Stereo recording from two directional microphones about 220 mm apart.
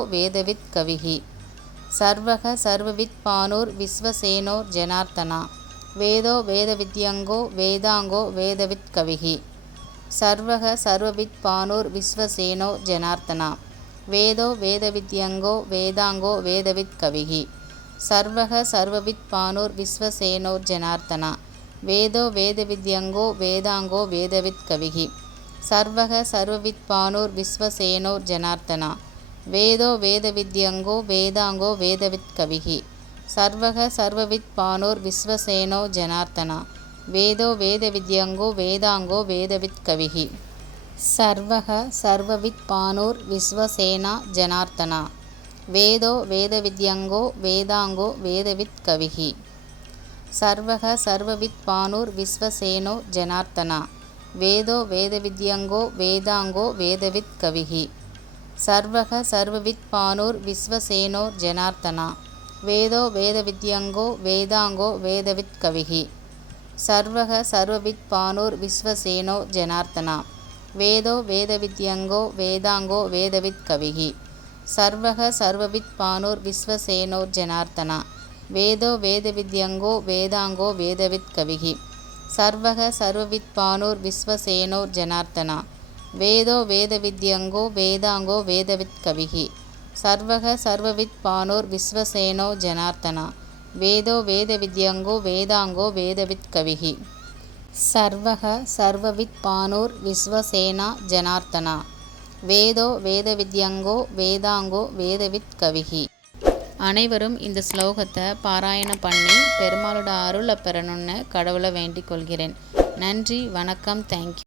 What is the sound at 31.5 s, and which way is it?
Speech, 5° left (ahead or behind).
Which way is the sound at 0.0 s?
10° right (ahead or behind).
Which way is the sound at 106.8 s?
30° right (ahead or behind).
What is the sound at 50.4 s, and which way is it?
Speech, 10° right (ahead or behind).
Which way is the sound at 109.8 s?
20° right (ahead or behind).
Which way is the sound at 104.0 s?
15° right (ahead or behind).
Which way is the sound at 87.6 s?
15° right (ahead or behind).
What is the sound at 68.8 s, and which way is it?
A woman's voice, 10° right (ahead or behind).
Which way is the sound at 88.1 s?
5° left (ahead or behind).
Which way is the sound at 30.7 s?
5° left (ahead or behind).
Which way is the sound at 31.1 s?
15° right (ahead or behind).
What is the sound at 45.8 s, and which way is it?
Speech, 15° right (ahead or behind).